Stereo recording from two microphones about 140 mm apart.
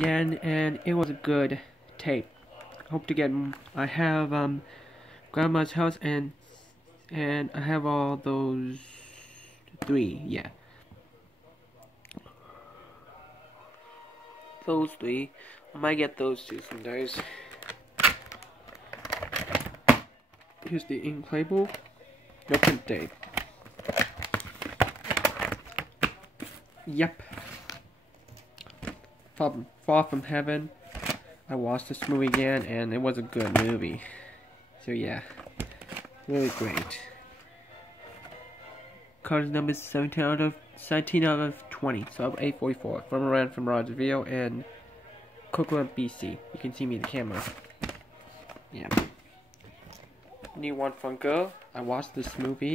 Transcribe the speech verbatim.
again, and it was a good tape. Hope to get. I have um, Grandma's House, and and I have all those three. Yeah, those three. I might get those two sometimes. Here's the ink label. No print tape. Yep. From Far From Heaven. I watched this movie again, and it was a good movie. So yeah, really great. Card number seventeen out of seventeen out of twenty. So eight forty-four. From around from Rogersville and Coquitlam, B C. You can see me in the camera. Yeah. New one from Go. I watched this movie.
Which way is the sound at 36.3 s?
15° left (ahead or behind).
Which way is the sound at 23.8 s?
15° left (ahead or behind).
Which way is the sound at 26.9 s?
10° left (ahead or behind).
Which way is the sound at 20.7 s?
5° left (ahead or behind).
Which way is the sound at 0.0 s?
5° left (ahead or behind).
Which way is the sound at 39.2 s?
10° left (ahead or behind).